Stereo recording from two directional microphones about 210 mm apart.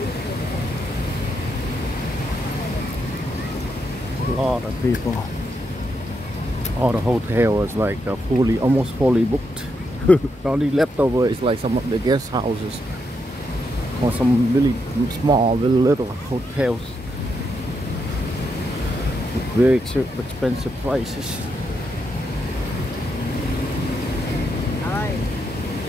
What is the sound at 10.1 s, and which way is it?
Speech, 5° left (ahead or behind).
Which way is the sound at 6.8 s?
10° right (ahead or behind).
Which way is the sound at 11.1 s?
20° right (ahead or behind).